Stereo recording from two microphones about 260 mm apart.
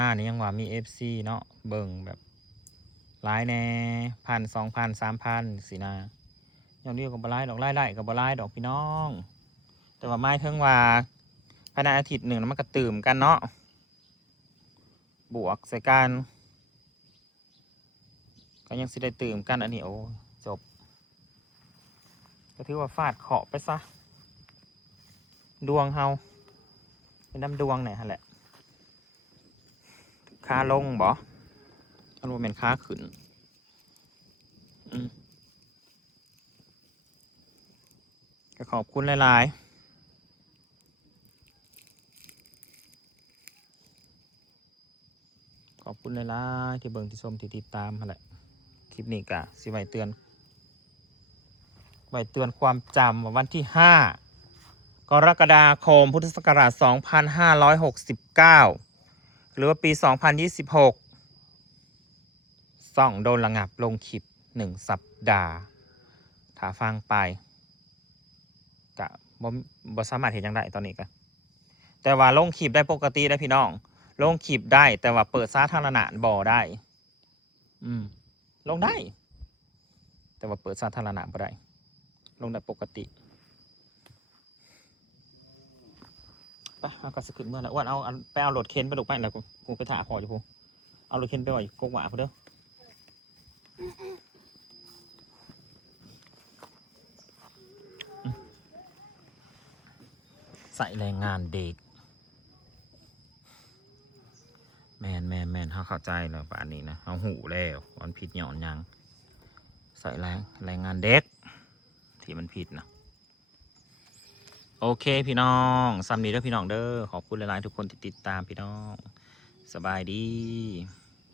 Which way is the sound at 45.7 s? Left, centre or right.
Centre.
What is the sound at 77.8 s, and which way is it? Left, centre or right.
Speech, centre.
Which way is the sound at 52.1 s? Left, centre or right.
Centre.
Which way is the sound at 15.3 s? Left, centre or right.
Centre.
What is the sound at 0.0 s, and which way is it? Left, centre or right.
Speech, centre.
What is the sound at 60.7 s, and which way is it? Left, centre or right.
Cricket, centre.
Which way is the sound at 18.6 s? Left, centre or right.
Centre.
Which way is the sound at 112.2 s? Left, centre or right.
Centre.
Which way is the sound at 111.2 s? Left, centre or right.
Centre.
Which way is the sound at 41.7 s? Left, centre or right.
Right.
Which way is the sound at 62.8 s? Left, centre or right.
Centre.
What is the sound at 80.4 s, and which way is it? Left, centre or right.
Speech, centre.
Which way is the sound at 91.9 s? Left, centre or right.
Right.